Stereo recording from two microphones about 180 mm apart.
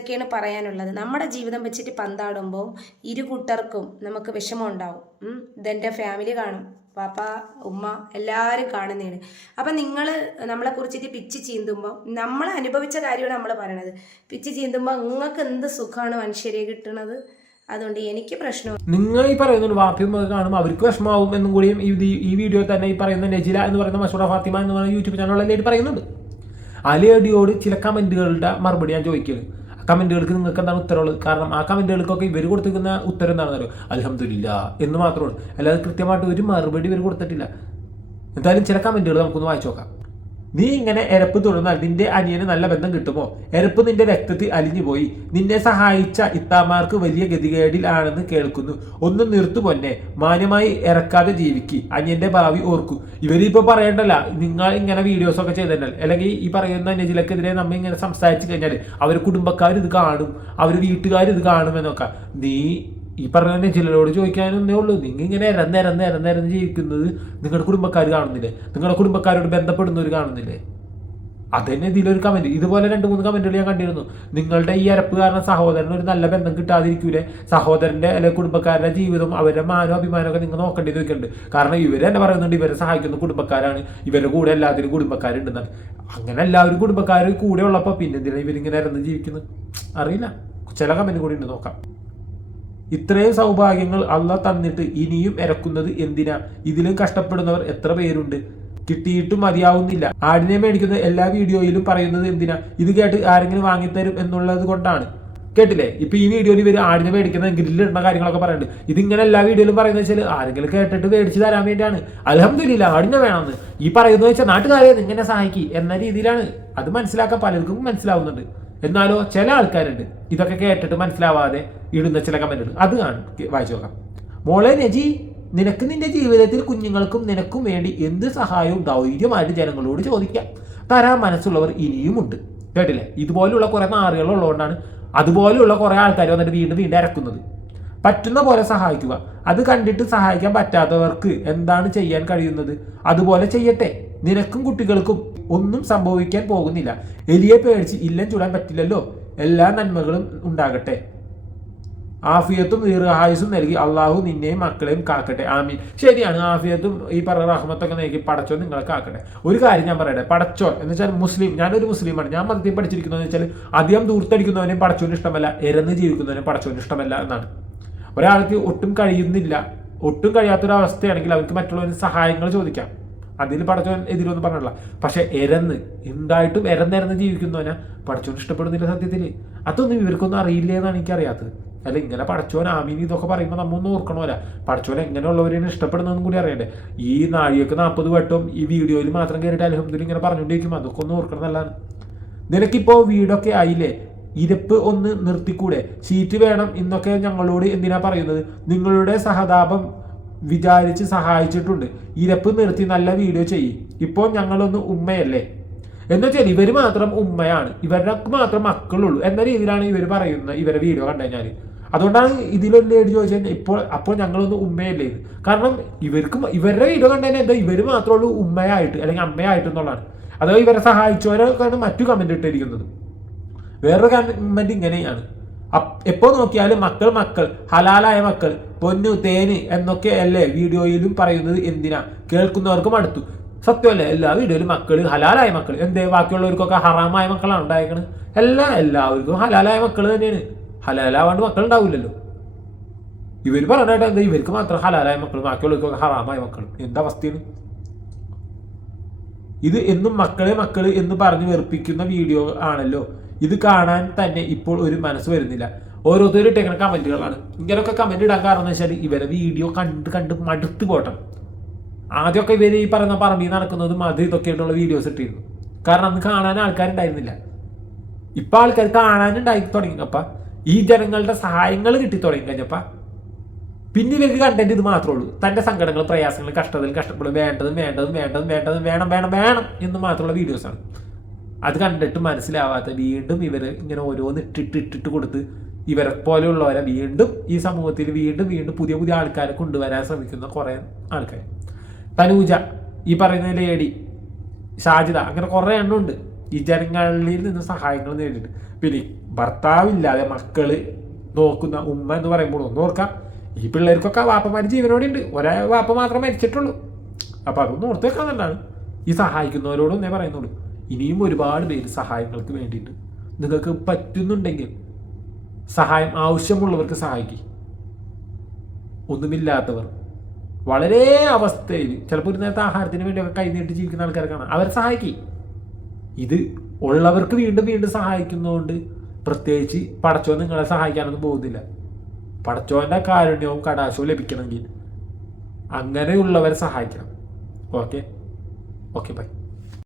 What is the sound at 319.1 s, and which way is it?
Speech, 10° left (ahead or behind).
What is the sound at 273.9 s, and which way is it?
Speech, 10° left (ahead or behind).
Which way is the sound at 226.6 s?
15° left (ahead or behind).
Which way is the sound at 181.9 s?
10° left (ahead or behind).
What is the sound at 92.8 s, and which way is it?
A man's voice, 15° left (ahead or behind).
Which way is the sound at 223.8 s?
15° left (ahead or behind).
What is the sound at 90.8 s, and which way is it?
A man's voice, 10° left (ahead or behind).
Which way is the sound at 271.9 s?
10° left (ahead or behind).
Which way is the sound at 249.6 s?
15° left (ahead or behind).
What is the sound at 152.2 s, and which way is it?
Speech, 15° left (ahead or behind).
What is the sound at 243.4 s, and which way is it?
A man's voice, 10° left (ahead or behind).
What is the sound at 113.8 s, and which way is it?
A woman's voice, 10° left (ahead or behind).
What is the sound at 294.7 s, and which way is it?
A man's voice, 10° left (ahead or behind).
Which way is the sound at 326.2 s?
10° left (ahead or behind).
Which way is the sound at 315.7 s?
10° left (ahead or behind).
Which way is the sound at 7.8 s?
5° left (ahead or behind).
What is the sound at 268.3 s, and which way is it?
Speech, 10° left (ahead or behind).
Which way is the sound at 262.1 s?
10° left (ahead or behind).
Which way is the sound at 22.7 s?
10° left (ahead or behind).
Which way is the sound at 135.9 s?
10° left (ahead or behind).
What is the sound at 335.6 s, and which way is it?
Speech, 10° left (ahead or behind).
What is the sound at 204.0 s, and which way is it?
A man's voice, 15° left (ahead or behind).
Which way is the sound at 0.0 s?
Centre (ahead or behind).